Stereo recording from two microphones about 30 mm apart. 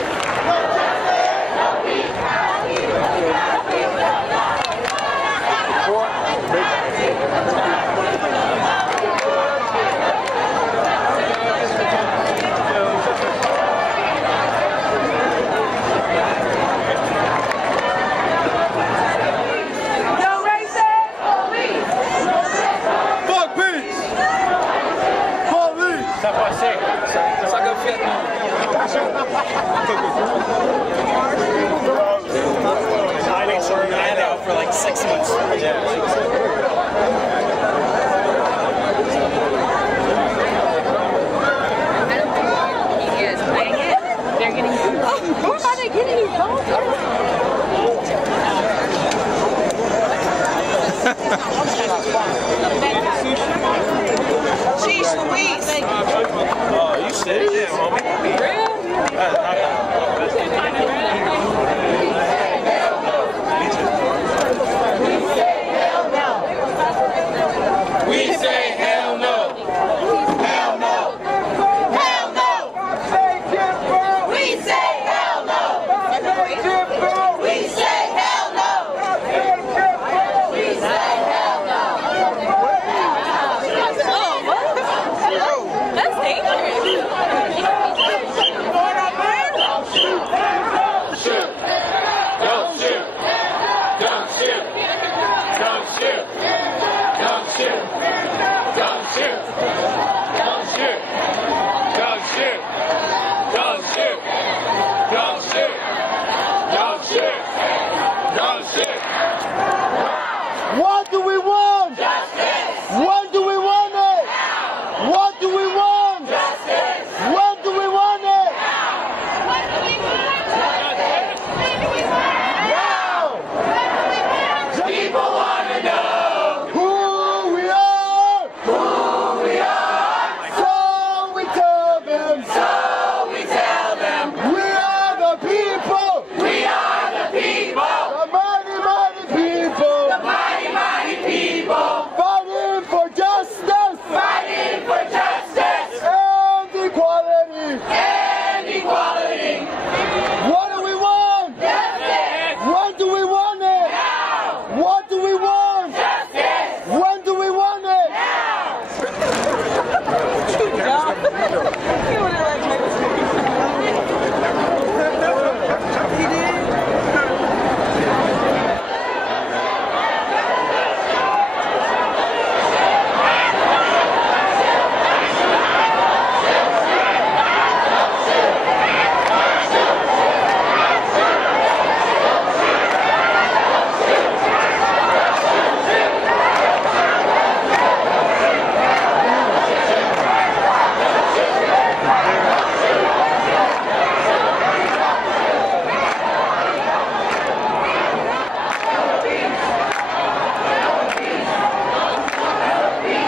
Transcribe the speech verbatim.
For like six months. Yeah. He is playing it. They're getting you. Who are they getting you? Sheesh, Louise. Oh, you serious? Yeah, homie. We say hell no. Hell no. Hell no. We say hell no. We say hell no. We say hell no. Oh, what? That's dangerous. Don't shoot. Don't shoot. Don't shoot. Don't shoot. Don't shoot! Don't shoot! Don't shoot! Don't shoot! Don't shoot! Don't shoot! Don't shoot! What do we want? Justice! When do we want it? Now! What do we want? Justice! When do we want it? Now! What do we want? Justice! When do we want it? Now! What do we want? People want to know.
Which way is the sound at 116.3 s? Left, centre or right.
Left.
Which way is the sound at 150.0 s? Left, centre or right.
Right.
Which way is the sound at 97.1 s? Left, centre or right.
Left.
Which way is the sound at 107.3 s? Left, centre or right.
Left.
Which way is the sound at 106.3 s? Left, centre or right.
Right.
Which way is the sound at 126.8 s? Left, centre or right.
Right.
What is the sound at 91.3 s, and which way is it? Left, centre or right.
Battle cry, right.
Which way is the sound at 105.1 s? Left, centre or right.
Left.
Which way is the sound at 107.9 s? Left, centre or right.
Right.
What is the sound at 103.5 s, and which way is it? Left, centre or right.
Battle cry, left.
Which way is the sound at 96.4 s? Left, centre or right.
Right.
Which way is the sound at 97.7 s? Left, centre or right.
Right.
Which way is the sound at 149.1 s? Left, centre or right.
Right.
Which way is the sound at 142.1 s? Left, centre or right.
Right.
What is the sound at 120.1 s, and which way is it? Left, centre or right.
Chatter, right.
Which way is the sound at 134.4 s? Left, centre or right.
Right.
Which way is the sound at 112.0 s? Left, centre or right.
Left.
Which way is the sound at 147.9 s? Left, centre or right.
Right.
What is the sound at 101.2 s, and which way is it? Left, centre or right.
Chatter, right.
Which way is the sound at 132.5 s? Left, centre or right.
Centre.